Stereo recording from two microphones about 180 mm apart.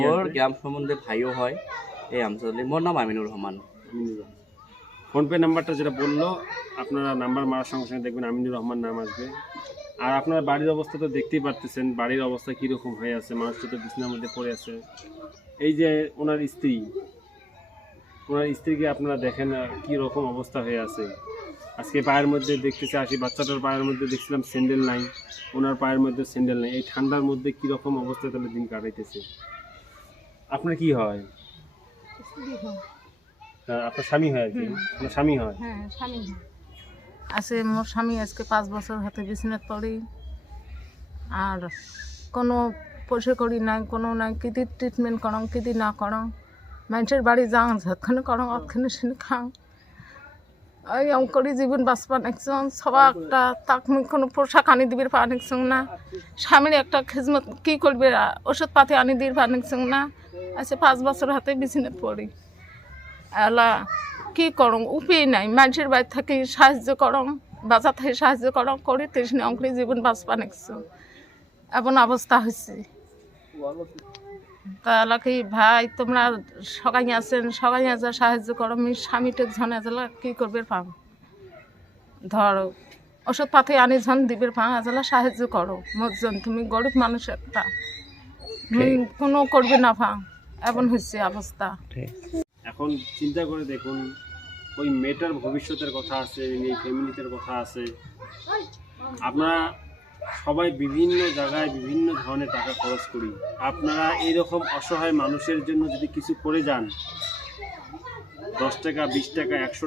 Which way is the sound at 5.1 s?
5° right (ahead or behind).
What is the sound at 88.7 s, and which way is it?
A man's voice, centre (ahead or behind).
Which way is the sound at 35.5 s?
15° right (ahead or behind).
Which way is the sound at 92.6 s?
10° left (ahead or behind).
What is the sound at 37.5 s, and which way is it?
Speech, 5° right (ahead or behind).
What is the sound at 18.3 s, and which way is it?
Speech, 15° left (ahead or behind).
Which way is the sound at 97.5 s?
Centre (ahead or behind).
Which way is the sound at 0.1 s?
10° left (ahead or behind).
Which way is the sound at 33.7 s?
Centre (ahead or behind).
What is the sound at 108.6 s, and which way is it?
A man's voice, centre (ahead or behind).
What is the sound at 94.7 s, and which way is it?
Speech, 10° left (ahead or behind).